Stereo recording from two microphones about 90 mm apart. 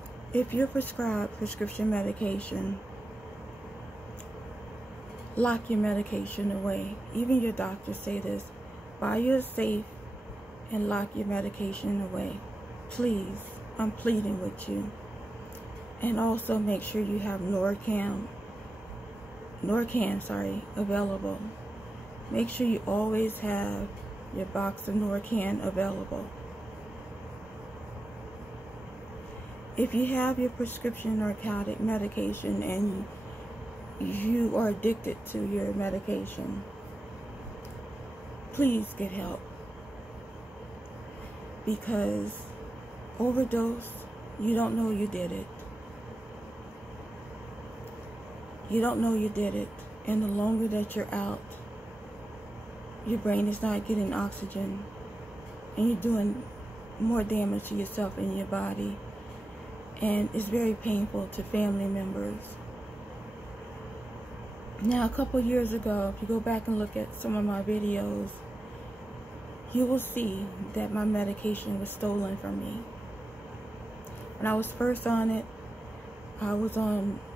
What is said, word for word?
If you're prescribed prescription medication, lock your medication away. Even your doctors say this. Buy your safe and lock your medication away. Please, I'm pleading with you. And also make sure you have Narcan, Narcan, sorry, available. Make sure you always have your box of Narcan available. If you have your prescription narcotic medication and you are addicted to your medication, please get help. Because overdose, you don't know you did it. You don't know you did it. And the longer that you're out, your brain is not getting oxygen. And you're doing more damage to yourself and your body. And it's very painful to family members. Now, a couple years ago, if you go back and look at some of my videos, you will see that my medication was stolen from me. When I was first on it, I was on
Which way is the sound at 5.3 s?
15° left (ahead or behind).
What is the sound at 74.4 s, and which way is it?
Speech, 20° left (ahead or behind).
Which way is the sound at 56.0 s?
25° left (ahead or behind).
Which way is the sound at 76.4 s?
20° left (ahead or behind).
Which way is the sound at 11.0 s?
15° left (ahead or behind).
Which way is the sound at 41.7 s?
15° left (ahead or behind).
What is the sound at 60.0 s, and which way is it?
Speech, 20° left (ahead or behind).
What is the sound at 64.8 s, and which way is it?
Speech, 15° left (ahead or behind).